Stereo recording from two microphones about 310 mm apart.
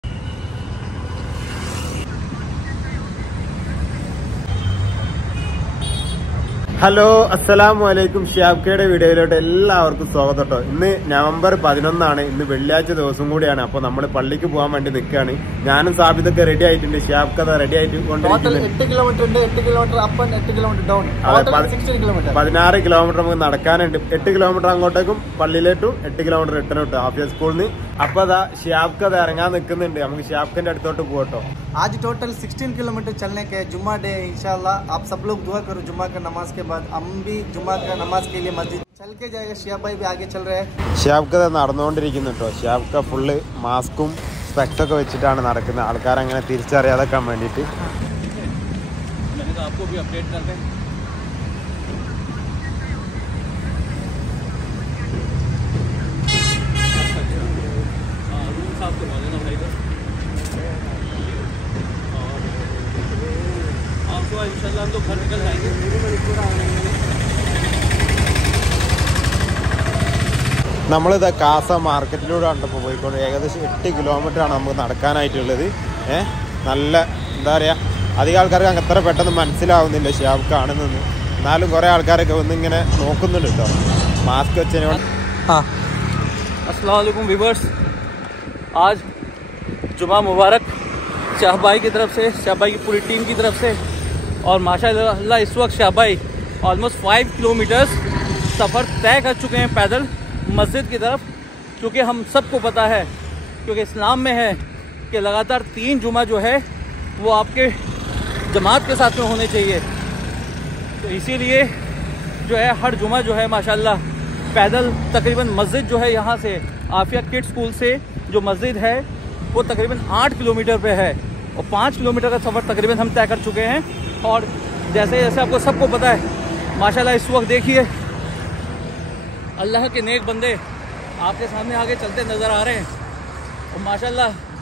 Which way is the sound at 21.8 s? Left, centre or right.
Centre.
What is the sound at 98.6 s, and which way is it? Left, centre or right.
Speech, centre.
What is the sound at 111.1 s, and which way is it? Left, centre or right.
Speech, centre.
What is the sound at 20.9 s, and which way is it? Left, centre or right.
Speech, centre.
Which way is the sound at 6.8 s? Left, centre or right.
Centre.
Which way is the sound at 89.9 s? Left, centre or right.
Centre.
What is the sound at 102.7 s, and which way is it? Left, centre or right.
Speech, centre.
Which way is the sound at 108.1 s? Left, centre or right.
Centre.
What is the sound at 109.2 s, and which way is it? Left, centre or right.
Speech, centre.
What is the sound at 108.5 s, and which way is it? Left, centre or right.
Speech, centre.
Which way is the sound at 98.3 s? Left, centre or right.
Centre.